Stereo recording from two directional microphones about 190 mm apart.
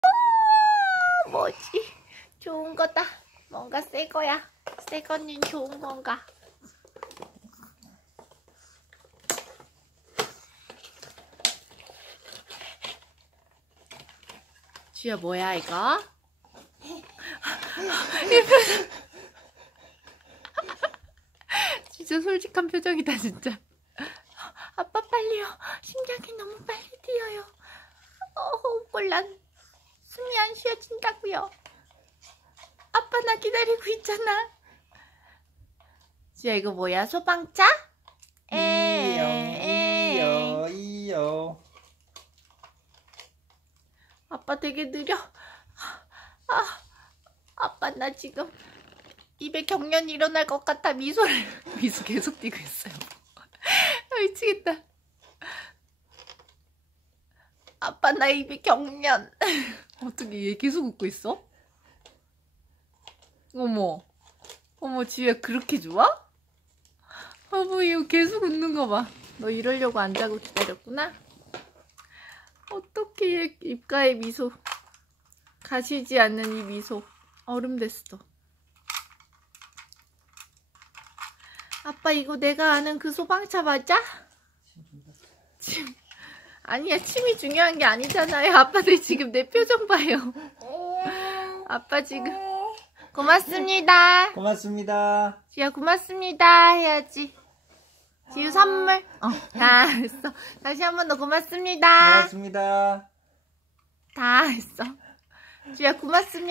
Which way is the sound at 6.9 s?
Centre (ahead or behind).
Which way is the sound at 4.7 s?
5° left (ahead or behind).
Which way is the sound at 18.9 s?
25° right (ahead or behind).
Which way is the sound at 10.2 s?
5° right (ahead or behind).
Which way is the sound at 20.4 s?
5° right (ahead or behind).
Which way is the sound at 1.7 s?
5° left (ahead or behind).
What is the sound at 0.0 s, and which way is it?
Dog, 10° left (ahead or behind).